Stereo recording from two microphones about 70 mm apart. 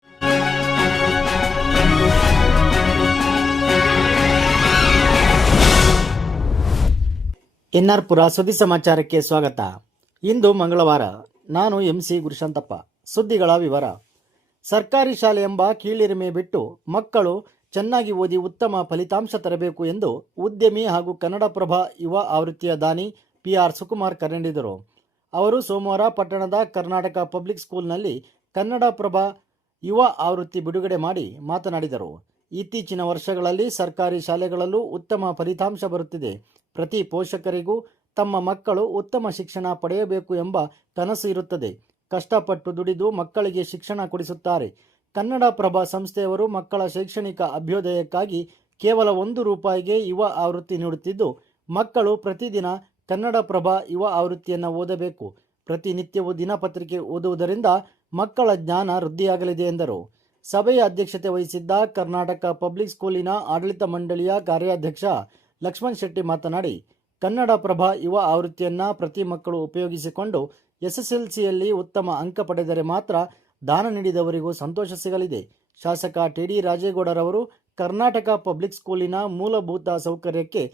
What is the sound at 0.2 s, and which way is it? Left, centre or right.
Music, centre.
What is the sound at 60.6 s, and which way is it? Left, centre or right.
Speech, right.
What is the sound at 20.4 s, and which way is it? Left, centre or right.
Speech, right.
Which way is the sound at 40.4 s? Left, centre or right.
Right.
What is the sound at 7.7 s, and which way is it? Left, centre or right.
Speech, right.